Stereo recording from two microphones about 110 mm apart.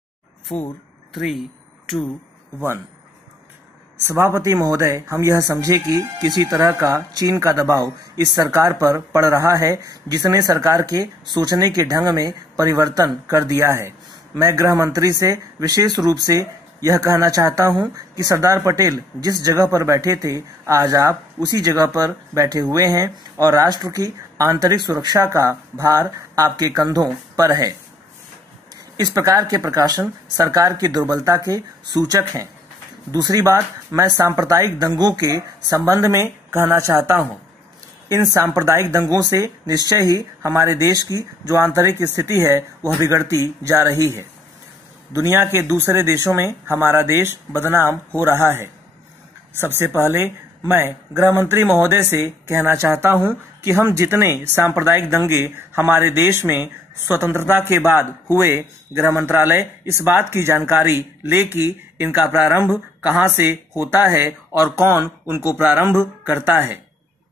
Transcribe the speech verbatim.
Four three to one. सभापति महोदय, हम यह समझे कि किसी तरह का चीन का दबाव इस सरकार पर पड़ रहा है, जिसने सरकार के सोचने के ढंग में परिवर्तन कर दिया है। मैं गृह मंत्री से विशेष रूप से यह कहना चाहता हूं कि सरदार पटेल जिस जगह पर बैठे थे, आज आप उसी जगह पर बैठे हुए हैं और राष्ट्र की आंतरिक सुरक्षा का भार आपके कंधों पर है। इस प्रकार के प्रकाशन सरकार की दुर्बलता के सूचक हैं। दूसरी बात, मैं सांप्रदायिक दंगों के संबंध में कहना चाहता हूं। इन सांप्रदायिक दंगों से निश्चय ही हमारे देश की जो आंतरिक स्थिति है वह बिगड़ती जा रही है। दुनिया के दूसरे देशों में हमारा देश बदनाम हो रहा है। सबसे पहले मैं गृह मंत्री महोदय से कहना चाहता हूं कि हम जितने सांप्रदायिक दंगे हमारे देश में स्वतंत्रता के बाद हुए, गृह मंत्रालय इस बात की जानकारी ले कि इनका प्रारंभ कहां से होता है और कौन उनको प्रारंभ करता है।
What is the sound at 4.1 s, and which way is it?
Speech, 30° right (ahead or behind).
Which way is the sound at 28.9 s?
35° right (ahead or behind).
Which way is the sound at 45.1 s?
25° right (ahead or behind).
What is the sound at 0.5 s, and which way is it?
Speech, 10° left (ahead or behind).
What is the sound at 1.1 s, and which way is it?
Speech, centre (ahead or behind).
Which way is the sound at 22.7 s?
35° right (ahead or behind).